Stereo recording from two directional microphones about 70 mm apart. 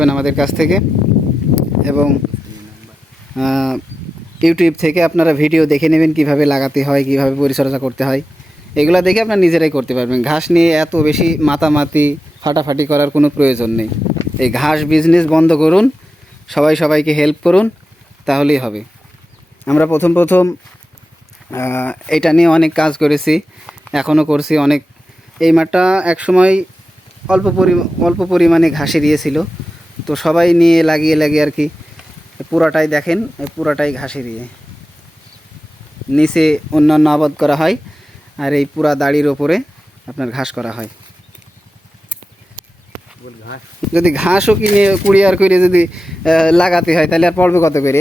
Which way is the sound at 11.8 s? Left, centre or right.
Right.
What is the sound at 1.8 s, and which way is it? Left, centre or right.
A man's voice, centre.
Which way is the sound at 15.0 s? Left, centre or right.
Centre.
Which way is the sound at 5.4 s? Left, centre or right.
Centre.